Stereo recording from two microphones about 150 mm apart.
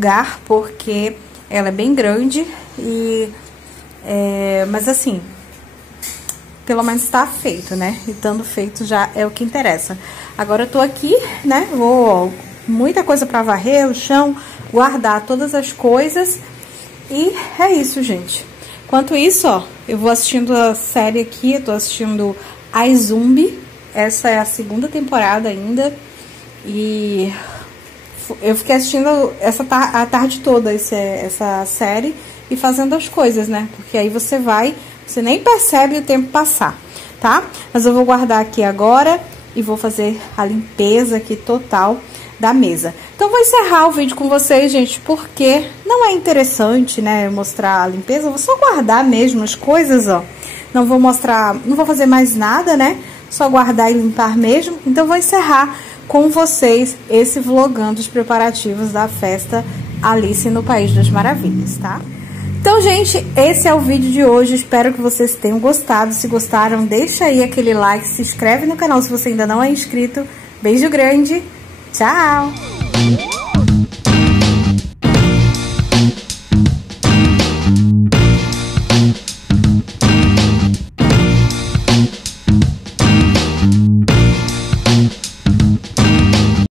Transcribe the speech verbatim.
lugar, porque ela é bem grande e... É, mas assim, pelo menos tá feito, né? E estando feito já é o que interessa. Agora eu tô aqui, né? Vou... Muita coisa pra varrer o chão, guardar todas as coisas. E é isso, gente. Enquanto isso, ó, eu vou assistindo a série aqui, eu tô assistindo iZombie. Essa é a segunda temporada ainda. E eu fiquei assistindo essa a tarde toda esse, essa série e fazendo as coisas, né? Porque aí você vai, você nem percebe o tempo passar, tá? Mas eu vou guardar aqui agora e vou fazer a limpeza aqui total da mesa. Então, vou encerrar o vídeo com vocês, gente, porque não é interessante, né, mostrar a limpeza. Eu vou só guardar mesmo as coisas, ó. Não vou mostrar, não vou fazer mais nada, né? Só guardar e limpar mesmo. Então, vou encerrar com vocês esse vlogando os preparativos da festa Alice no País das Maravilhas, tá? Então, gente, esse é o vídeo de hoje. Espero que vocês tenham gostado. Se gostaram, deixa aí aquele like, se inscreve no canal se você ainda não é inscrito. Beijo grande, tchau!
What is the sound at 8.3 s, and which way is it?
A woman's voice, 20° left (ahead or behind).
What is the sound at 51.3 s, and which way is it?
A woman's voice, 20° right (ahead or behind).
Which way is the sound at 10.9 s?
15° left (ahead or behind).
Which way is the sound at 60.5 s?
5° right (ahead or behind).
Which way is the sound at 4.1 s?
15° right (ahead or behind).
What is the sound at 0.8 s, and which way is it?
A woman's voice, 10° right (ahead or behind).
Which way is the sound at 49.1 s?
Centre (ahead or behind).